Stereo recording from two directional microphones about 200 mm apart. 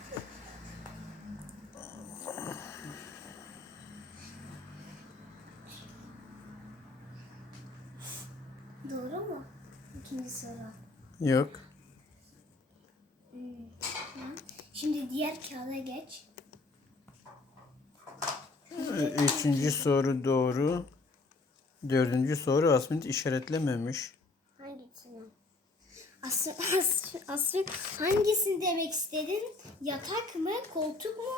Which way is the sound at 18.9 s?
15° left (ahead or behind).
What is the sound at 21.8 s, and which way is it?
Speech, 15° left (ahead or behind).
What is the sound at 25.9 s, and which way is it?
A woman's voice, 15° right (ahead or behind).